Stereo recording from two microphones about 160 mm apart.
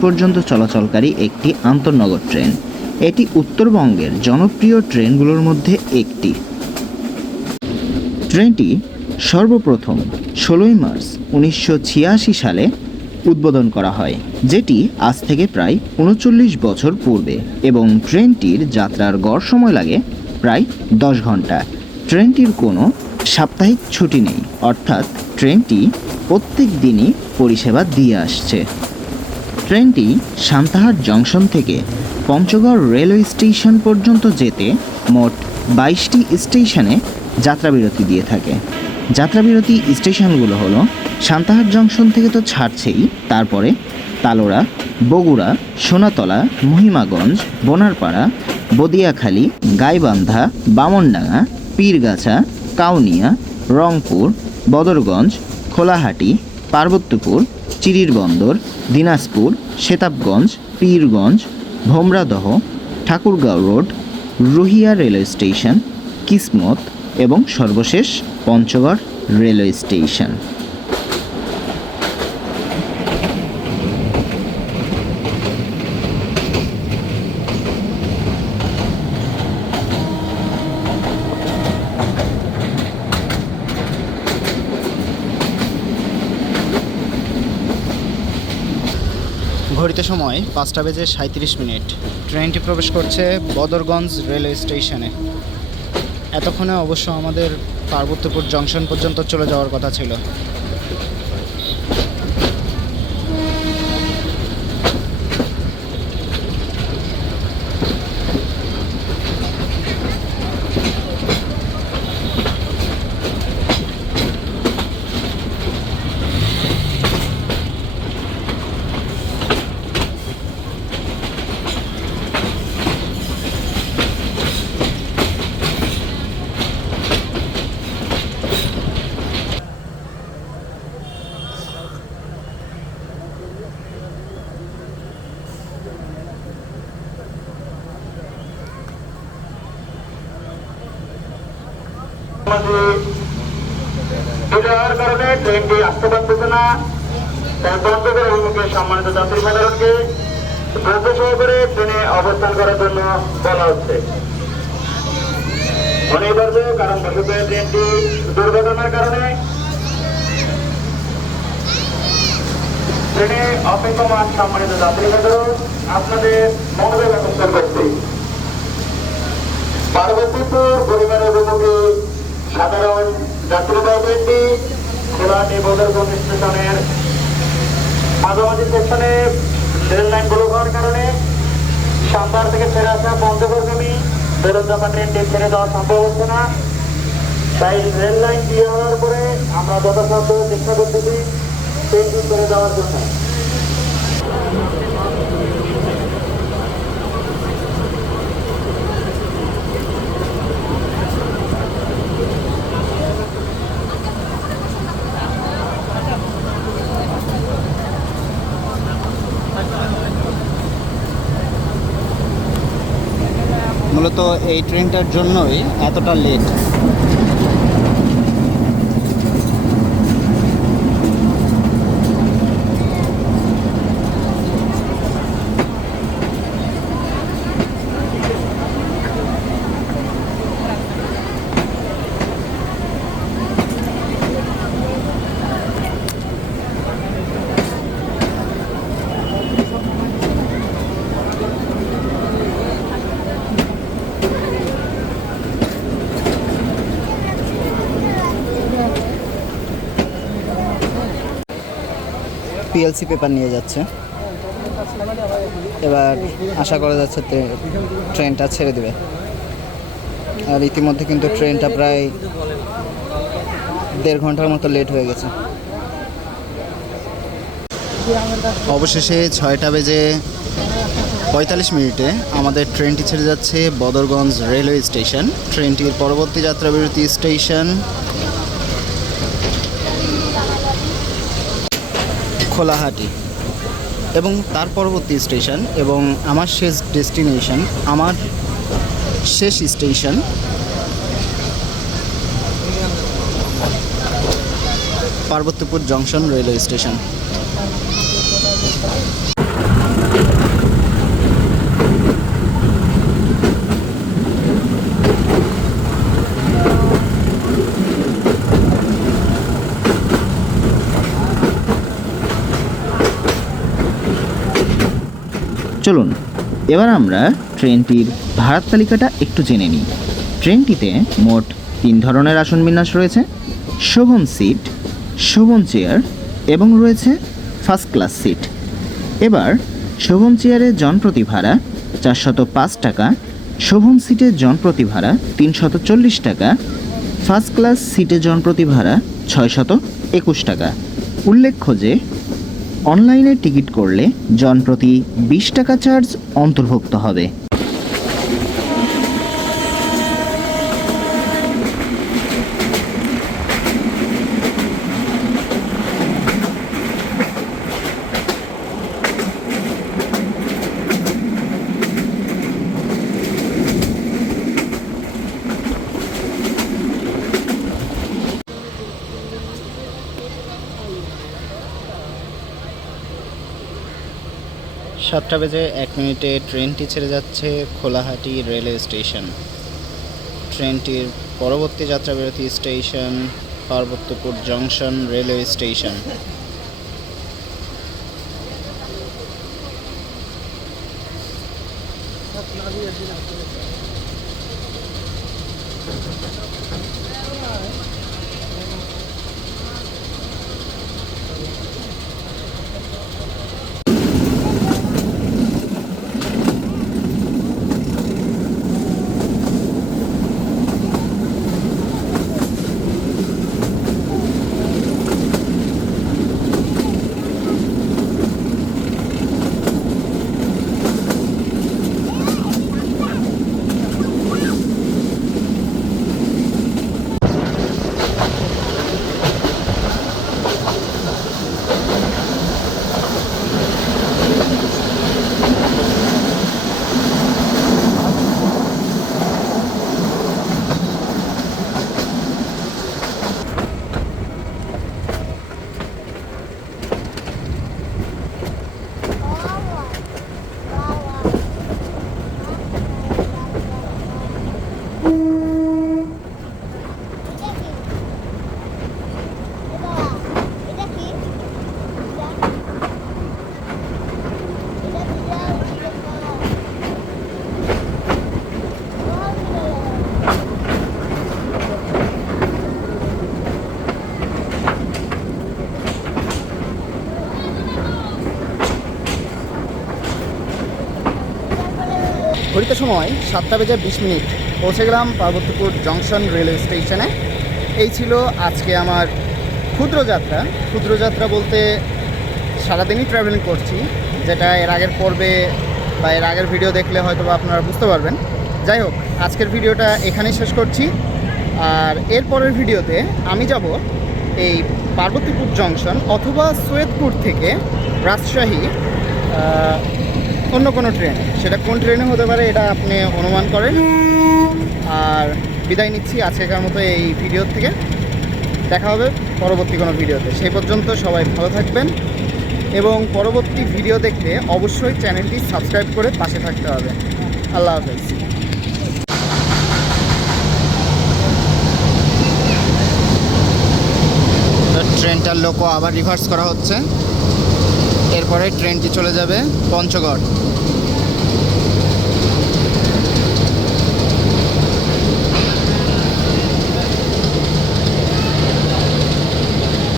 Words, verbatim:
পর্যন্ত চলাচলকারী একটি আন্তঃনগর ট্রেন। এটি উত্তরবঙ্গের জনপ্রিয় ট্রেনগুলোর মধ্যে একটি। ট্রেনটি সর্বপ্রথম ষোলোই মার্চ উনিশশো ছিয়াশি সালে উদ্বোধন করা হয়, যেটি আজ থেকে প্রায় উনচল্লিশ বছর পূর্বে, এবং ট্রেনটির যাত্রার গড় সময় লাগে প্রায় দশ ঘন্টা। ট্রেনটির কোনো সাপ্তাহিক ছুটি নেই, অর্থাৎ ট্রেনটি প্রত্যেক দিনই পরিষেবা দিয়ে আসছে। ট্রেনটি সান্তাহার জংশন থেকে পঞ্চগড় রেলওয়ে স্টেশন পর্যন্ত যেতে মোট বাইশটি স্টেশনে যাত্রাবিরতি দিয়ে থাকে। যাত্রাবিরতি স্টেশনগুলো হলো সান্তাহার জংশন থেকে তো ছাড়ছেই, তারপরে Talora, Bogura, Sonatala, Mahimaganj, Bonarpara, বদিয়াখালী, Gaibandha, Bamandanga, Pirgachha, Kaunia, Rangpur, Badarganj, Kholahati, পার্বত্যপুর, Chirirbandar, Dinajpur, Setabganj, Pirganj, Bhomradah, Thakurgaon road, Ruhia railway station, কিসমত এবং সর্বশেষ পঞ্চগড় রেলওয়ে স্টেশন। ঘড়িতে সময় পাঁচটা বেজে সাঁত্রিশ মিনিট। ট্রেনটি প্রবেশ করছে বদরগঞ্জ রেলওয়ে স্টেশনে। এতক্ষণে অবশ্য আমাদের পার্বত্যপুর জংশন পর্যন্ত চলে যাওয়ার কথা ছিল। কারণে ট্রেনটি আসতে পারতেছে না, তাই বন্ধ করে অভিমুখে সম্মানিত যাত্রী সাধারণকে দ্রুত সহকারে ট্রেনে অবস্থান করার জন্য বলা হচ্ছে। অনিবার্য কারণ বশত ট্রেনটি দুর্ঘটনার কারণে ট্রেনে অপেক্ষমান সম্মানিত যাত্রী সাধারণ আপনাদের মনোযোগ আকর্ষণ করছে। পার্বতীপুর পরিবারের অভিমুখে সাধারণ যাত্রীবাহী ট্রেনটি খোলাহাটি বদরগঞ্জ স্টেশনের মাঝামাঝি সেকশনে রেল লাইন ব্লক হওয়ার কারণে সান্তাহার থেকে ছেড়ে আসা পঞ্চগড়গামী বেলুনজাপা ট্রেনটি ছেড়ে দেওয়া সম্ভব হচ্ছে না। তাই রেল লাইন দিয়ে হওয়ার পরে আমরা যথাসাধ্য চেষ্টা করতেছি ট্রেনটি ছেড়ে দেওয়ার জন্য। মূলত এই ট্রেনটার জন্যই এতটা লেট। পিএলসি পেপার নিয়ে যাচ্ছে। এবার আশা করা যাচ্ছে ট্রেনটা ছেড়ে দেবে। আর ইতিমধ্যে কিন্তু ট্রেনটা প্রায় দেড় ঘন্টার মতো লেট হয়ে গেছে। অবশেষে ছয়টা বেজে পঁয়তাল্লিশ মিনিটে আমাদের ট্রেনটি ছেড়ে যাচ্ছে বদরগঞ্জ রেলওয়ে স্টেশন। ট্রেনটির পরবর্তী যাত্রাবিরতি স্টেশন খোলাহাটি। এবং তার পরবর্তী স্টেশন এবং আমার শেষ ডেস্টিনেশন, আমার শেষ station Parbatipur junction railway station. চলুন এবার আমরা ট্রেনটির ভাড়ার তালিকাটা একটু জেনে নিই। ট্রেনটিতে মোট তিন ধরনের আসন বিন্যাস রয়েছে, শোভন সিট, শোভন চেয়ার এবং রয়েছে ফার্স্ট ক্লাস সিট। এবার শোভন চেয়ারের জনপ্রতি ভাড়া চারশত পাঁচ টাকা, শোভন সিটের জনপ্রতি ভাড়া তিনশত চল্লিশ টাকা, ফার্স্ট ক্লাস সিটের জনপ্রতি ভাড়া ছয়শত একুশ টাকা। উল্লেখ্য যে অনলাইনে টিকিট করলে জনপ্রতি বিশ টাকা চার্জ অন্তর্ভুক্ত হবে। সাতটা বেজে এক মিনিটে ট্রেনটি ছেড়ে যাচ্ছে খোলাহাটি রেলওয়ে স্টেশন। ট্রেনটির পরবর্তী যাত্রাবিরতি station Parbatipur junction railway station. ঘড়িতে সময় সাতটা বেজে বিশ মিনিট পৌঁছে গেলাম পার্বতীপুর জংশন রেলওয়ে স্টেশনে। এই ছিল আজকে আমার ক্ষুদ্র যাত্রা। ক্ষুদ্র যাত্রা বলতে সারাদিনই ট্রাভেলিং করছি, যেটা এর আগের পর্বে বা এর আগের ভিডিও দেখলে হয়তো আপনারা বুঝতে পারবেন। যাই হোক, আজকের ভিডিওটা এখানেই শেষ করছি। আর এর পরের ভিডিওতে আমি যাব এই পার্বতীপুর জংশন অথবা সৈয়দপুর থেকে রাজশাহী অন্য কোনো ট্রেন, সেটা কোন ট্রেনে হতে পারে এটা আপনি অনুমান করেন। আর বিদায় নিচ্ছি আজকের মতো এই ভিডিও থেকে। দেখা হবে পরবর্তী কোনো ভিডিওতে। সেই পর্যন্ত সবাই ভালো থাকবেন এবং পরবর্তী ভিডিও দেখতে অবশ্যই চ্যানেলটি সাবস্ক্রাইব করে পাশে থাকতে হবে। আল্লাহ হাফেজ। ট্রেনটার লোকো আবার রিভার্স করা হচ্ছে, এরপরে ট্রেনটি চলে যাবে পঞ্চগড়।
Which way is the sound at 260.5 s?
35° left (ahead or behind).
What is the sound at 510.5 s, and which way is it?
Speech, 20° right (ahead or behind).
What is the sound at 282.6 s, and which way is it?
Speech, 25° right (ahead or behind).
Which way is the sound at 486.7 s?
15° right (ahead or behind).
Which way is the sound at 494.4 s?
20° right (ahead or behind).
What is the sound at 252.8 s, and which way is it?
Speech, 40° left (ahead or behind).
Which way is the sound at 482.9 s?
20° right (ahead or behind).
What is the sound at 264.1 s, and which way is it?
Speech, 40° left (ahead or behind).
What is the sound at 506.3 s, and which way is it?
Speech, 20° right (ahead or behind).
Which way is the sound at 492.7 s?
15° right (ahead or behind).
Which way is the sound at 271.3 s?
20° right (ahead or behind).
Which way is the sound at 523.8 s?
20° right (ahead or behind).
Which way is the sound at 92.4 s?
30° right (ahead or behind).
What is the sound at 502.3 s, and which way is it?
Speech, 20° right (ahead or behind).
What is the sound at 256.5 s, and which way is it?
Speech, 40° left (ahead or behind).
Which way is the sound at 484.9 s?
20° right (ahead or behind).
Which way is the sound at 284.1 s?
25° right (ahead or behind).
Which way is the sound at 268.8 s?
20° right (ahead or behind).